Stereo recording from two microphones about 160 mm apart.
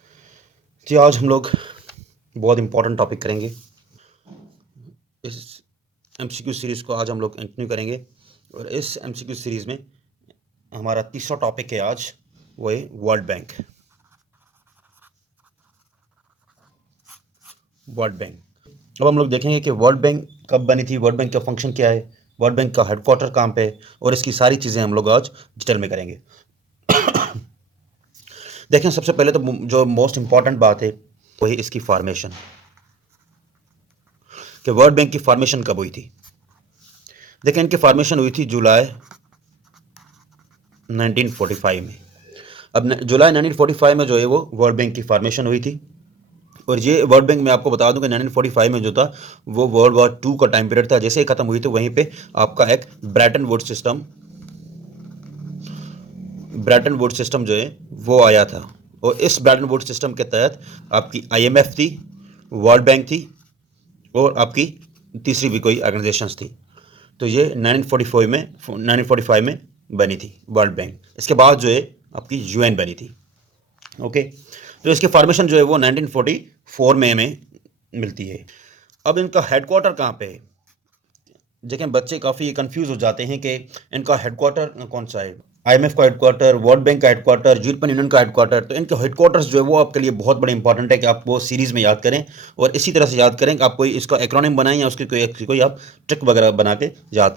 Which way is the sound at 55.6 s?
45° right (ahead or behind).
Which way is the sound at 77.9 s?
60° right (ahead or behind).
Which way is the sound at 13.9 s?
15° right (ahead or behind).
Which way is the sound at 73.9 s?
60° right (ahead or behind).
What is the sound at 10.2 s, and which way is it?
Speech, 55° right (ahead or behind).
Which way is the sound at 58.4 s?
45° right (ahead or behind).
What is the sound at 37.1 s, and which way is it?
A man's voice, 60° right (ahead or behind).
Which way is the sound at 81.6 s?
35° right (ahead or behind).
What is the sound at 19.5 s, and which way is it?
Speech, 30° right (ahead or behind).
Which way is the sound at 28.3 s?
40° right (ahead or behind).